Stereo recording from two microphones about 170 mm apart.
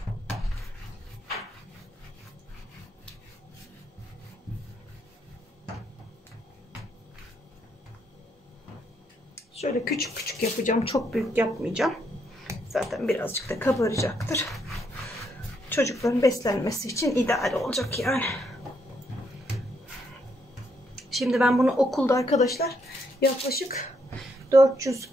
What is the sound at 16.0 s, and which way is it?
A woman's voice, 20° left (ahead or behind).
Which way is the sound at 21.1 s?
Centre (ahead or behind).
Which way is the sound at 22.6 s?
65° left (ahead or behind).